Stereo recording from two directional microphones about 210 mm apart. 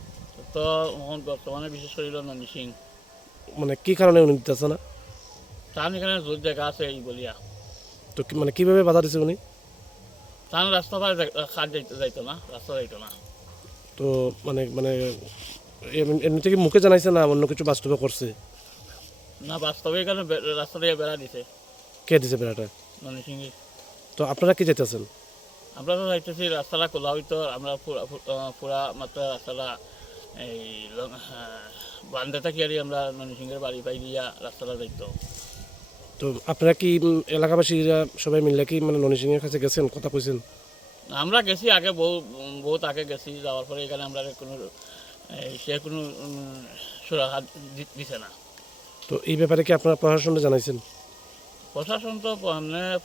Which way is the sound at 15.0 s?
35° left (ahead or behind).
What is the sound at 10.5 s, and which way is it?
A man's voice, 5° left (ahead or behind).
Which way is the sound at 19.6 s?
5° left (ahead or behind).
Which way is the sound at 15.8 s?
5° left (ahead or behind).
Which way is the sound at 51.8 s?
Centre (ahead or behind).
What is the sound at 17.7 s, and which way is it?
Speech, 5° left (ahead or behind).